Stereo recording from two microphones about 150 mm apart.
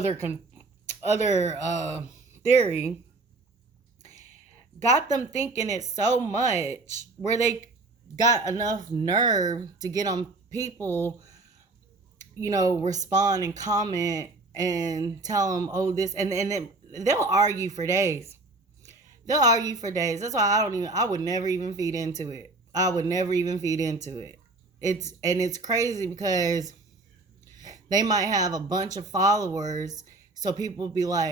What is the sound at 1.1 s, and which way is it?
Speech, 50° left (ahead or behind).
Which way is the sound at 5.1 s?
25° right (ahead or behind).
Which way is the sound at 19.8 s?
25° right (ahead or behind).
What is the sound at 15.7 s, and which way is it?
Speech, 25° right (ahead or behind).